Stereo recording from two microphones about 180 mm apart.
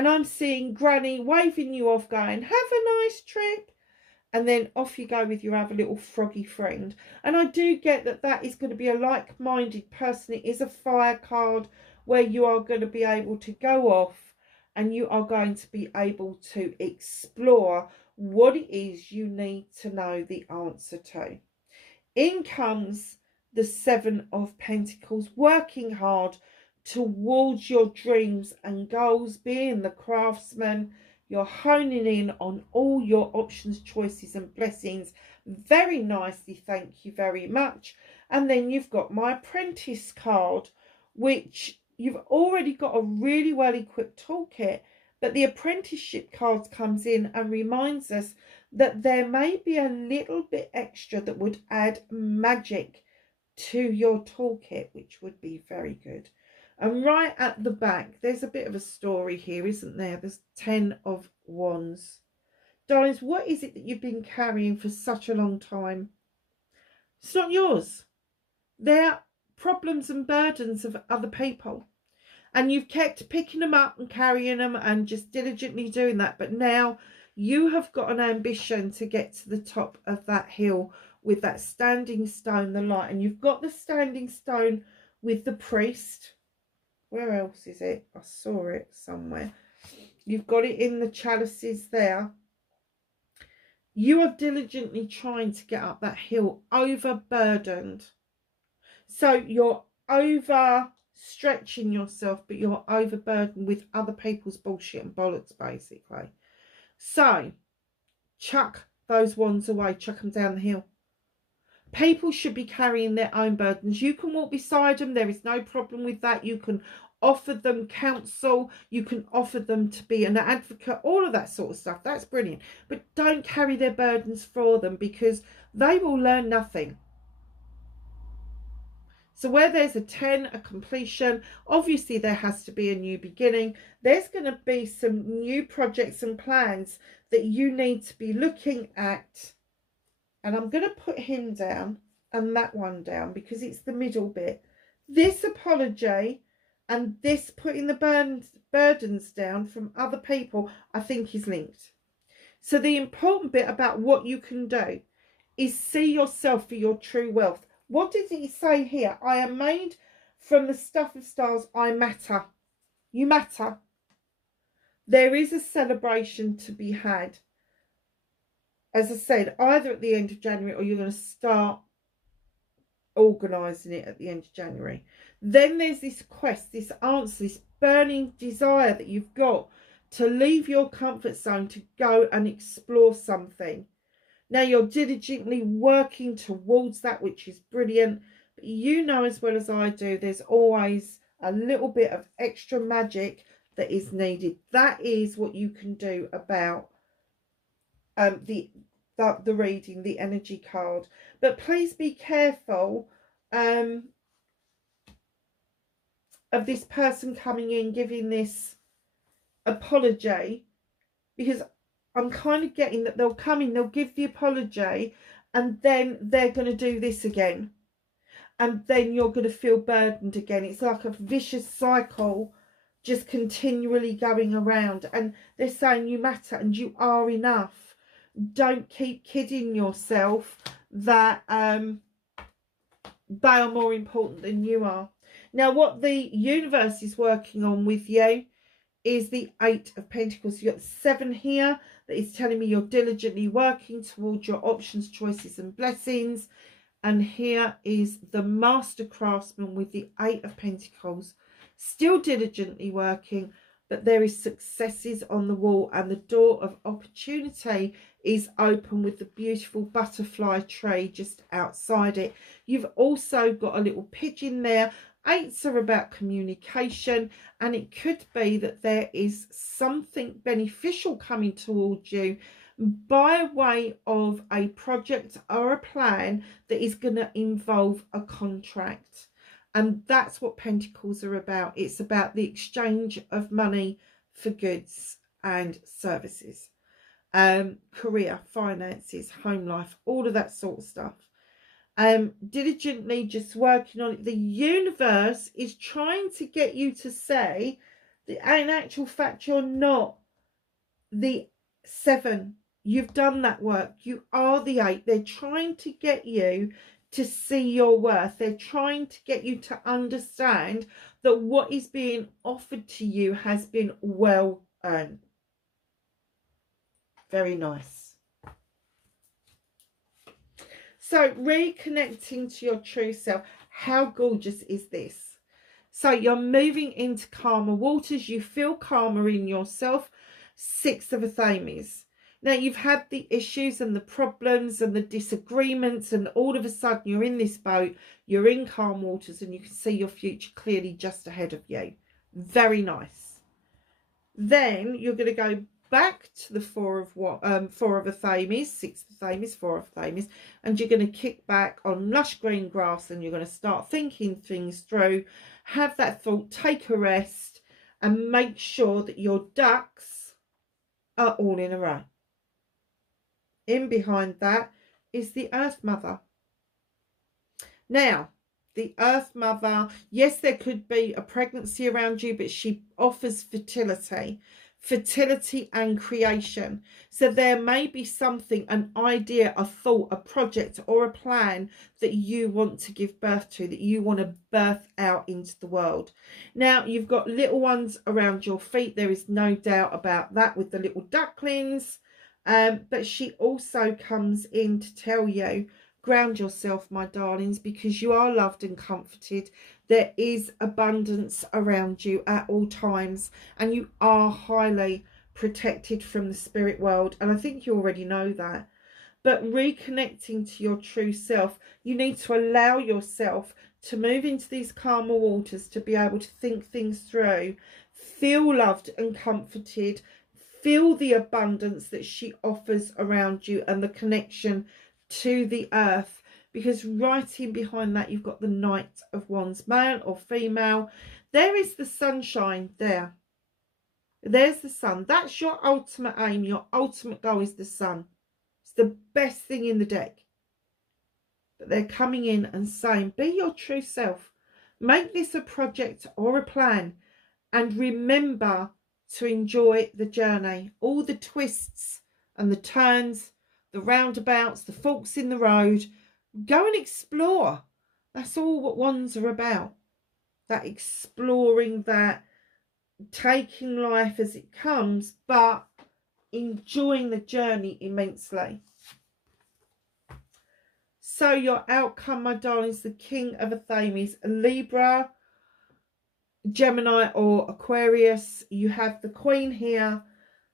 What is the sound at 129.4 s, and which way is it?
A woman's voice, 55° right (ahead or behind).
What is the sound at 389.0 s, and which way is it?
Speech, 60° right (ahead or behind).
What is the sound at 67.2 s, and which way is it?
Speech, 55° right (ahead or behind).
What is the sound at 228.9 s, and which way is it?
Speech, 50° right (ahead or behind).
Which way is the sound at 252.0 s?
55° right (ahead or behind).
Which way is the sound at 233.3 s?
40° right (ahead or behind).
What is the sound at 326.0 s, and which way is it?
Speech, 55° right (ahead or behind).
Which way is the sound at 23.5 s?
50° right (ahead or behind).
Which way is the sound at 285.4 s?
55° right (ahead or behind).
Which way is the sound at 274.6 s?
55° right (ahead or behind).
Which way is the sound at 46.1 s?
50° right (ahead or behind).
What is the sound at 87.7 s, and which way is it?
Speech, 45° right (ahead or behind).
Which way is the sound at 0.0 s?
50° right (ahead or behind).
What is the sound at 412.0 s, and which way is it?
Speech, 50° right (ahead or behind).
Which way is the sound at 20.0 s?
50° right (ahead or behind).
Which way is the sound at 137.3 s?
50° right (ahead or behind).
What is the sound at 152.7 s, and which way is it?
Speech, 55° right (ahead or behind).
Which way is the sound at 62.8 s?
55° right (ahead or behind).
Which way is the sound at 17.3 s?
45° right (ahead or behind).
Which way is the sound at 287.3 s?
60° right (ahead or behind).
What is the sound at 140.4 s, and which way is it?
Speech, 45° right (ahead or behind).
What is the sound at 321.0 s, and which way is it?
Speech, 50° right (ahead or behind).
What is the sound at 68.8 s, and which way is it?
A woman's voice, 55° right (ahead or behind).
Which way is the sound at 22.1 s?
50° right (ahead or behind).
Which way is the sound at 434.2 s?
55° right (ahead or behind).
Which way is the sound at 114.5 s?
55° right (ahead or behind).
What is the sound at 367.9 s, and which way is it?
Speech, 55° right (ahead or behind).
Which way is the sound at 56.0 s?
45° right (ahead or behind).